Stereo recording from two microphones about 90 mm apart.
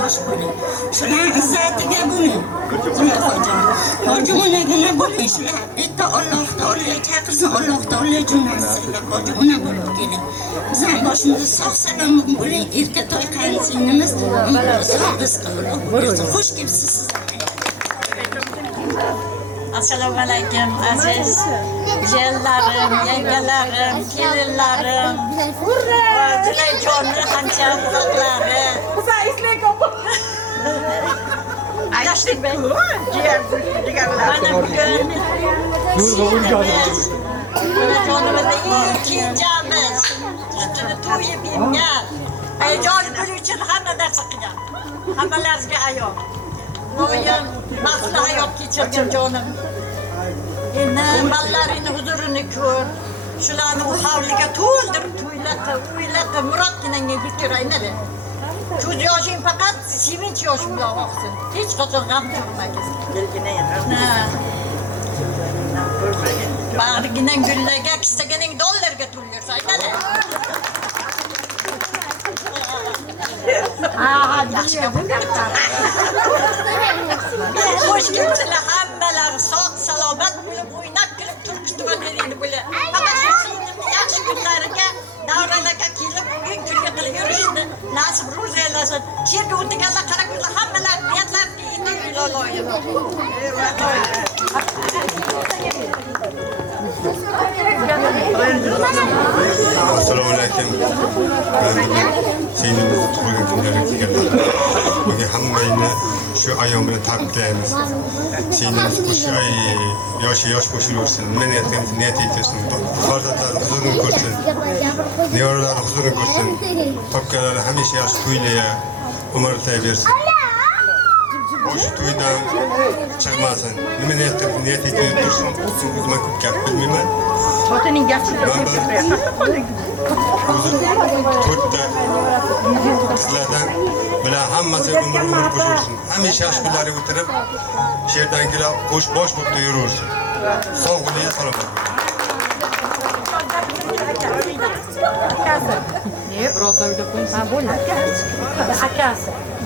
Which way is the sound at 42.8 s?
25° left (ahead or behind).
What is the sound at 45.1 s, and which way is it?
A woman's voice, 25° left (ahead or behind).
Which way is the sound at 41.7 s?
25° left (ahead or behind).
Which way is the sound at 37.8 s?
25° left (ahead or behind).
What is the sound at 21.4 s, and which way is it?
Vehicle, 55° right (ahead or behind).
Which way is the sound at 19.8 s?
25° left (ahead or behind).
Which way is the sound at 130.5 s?
25° left (ahead or behind).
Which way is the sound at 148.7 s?
15° right (ahead or behind).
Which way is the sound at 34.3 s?
25° left (ahead or behind).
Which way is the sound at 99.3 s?
25° left (ahead or behind).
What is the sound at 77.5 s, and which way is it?
Chatter, 25° left (ahead or behind).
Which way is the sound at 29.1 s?
40° right (ahead or behind).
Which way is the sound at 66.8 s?
25° left (ahead or behind).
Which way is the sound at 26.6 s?
25° left (ahead or behind).